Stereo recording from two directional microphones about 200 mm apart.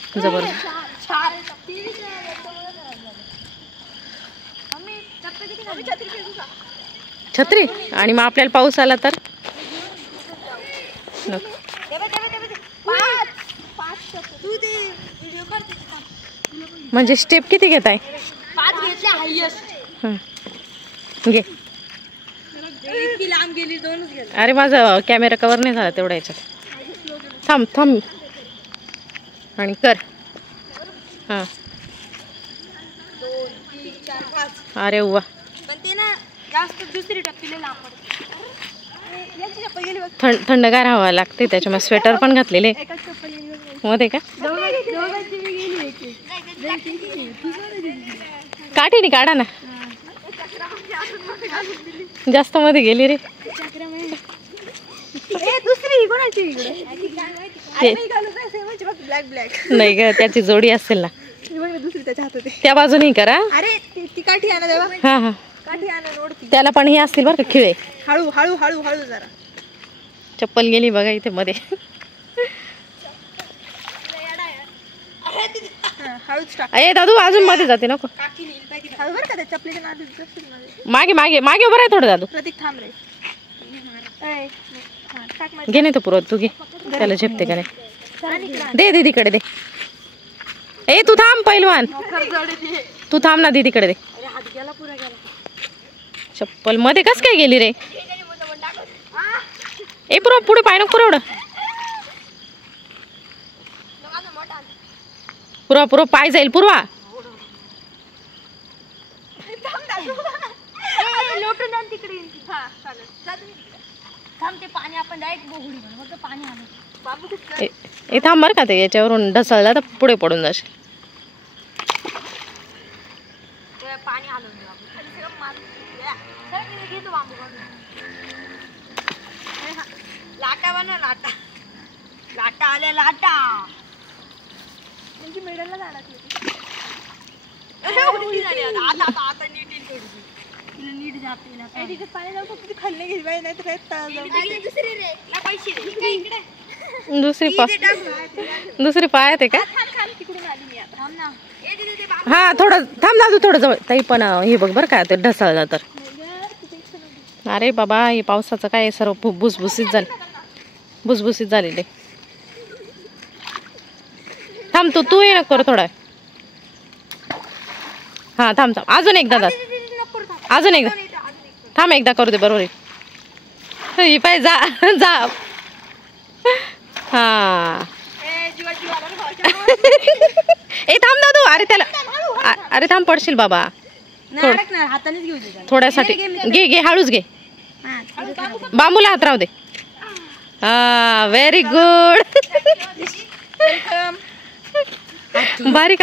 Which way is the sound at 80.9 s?
5° left (ahead or behind).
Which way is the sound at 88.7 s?
10° right (ahead or behind).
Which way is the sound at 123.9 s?
25° right (ahead or behind).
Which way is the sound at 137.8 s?
25° right (ahead or behind).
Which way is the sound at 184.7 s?
55° right (ahead or behind).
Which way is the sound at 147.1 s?
5° left (ahead or behind).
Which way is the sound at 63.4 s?
60° right (ahead or behind).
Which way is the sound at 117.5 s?
10° left (ahead or behind).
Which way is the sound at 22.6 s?
50° left (ahead or behind).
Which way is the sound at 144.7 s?
55° right (ahead or behind).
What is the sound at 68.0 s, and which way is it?
Speech, 60° right (ahead or behind).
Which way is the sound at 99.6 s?
Centre (ahead or behind).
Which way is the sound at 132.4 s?
30° right (ahead or behind).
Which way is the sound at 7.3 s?
15° right (ahead or behind).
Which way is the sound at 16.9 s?
15° right (ahead or behind).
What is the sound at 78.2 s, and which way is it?
A woman's voice, 40° left (ahead or behind).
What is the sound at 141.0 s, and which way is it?
Speech, 35° right (ahead or behind).